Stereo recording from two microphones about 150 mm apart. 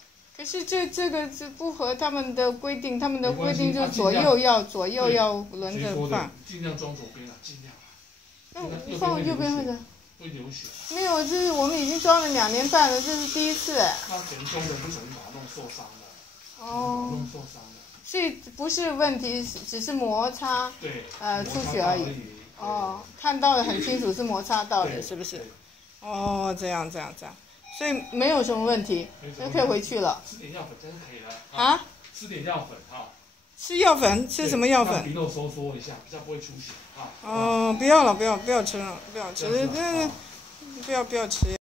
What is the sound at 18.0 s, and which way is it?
Speech, 15° left (ahead or behind).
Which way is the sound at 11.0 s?
20° left (ahead or behind).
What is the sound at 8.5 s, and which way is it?
Speech, 20° left (ahead or behind).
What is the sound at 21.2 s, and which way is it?
Speech, 20° left (ahead or behind).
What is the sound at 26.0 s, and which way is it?
Speech, 5° left (ahead or behind).